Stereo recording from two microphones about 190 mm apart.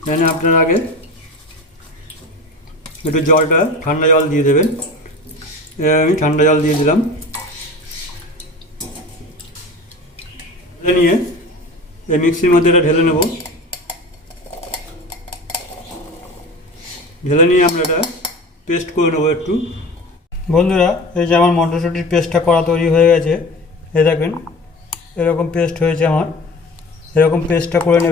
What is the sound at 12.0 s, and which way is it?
Speech, 45° left (ahead or behind).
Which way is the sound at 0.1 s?
40° left (ahead or behind).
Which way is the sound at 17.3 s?
45° left (ahead or behind).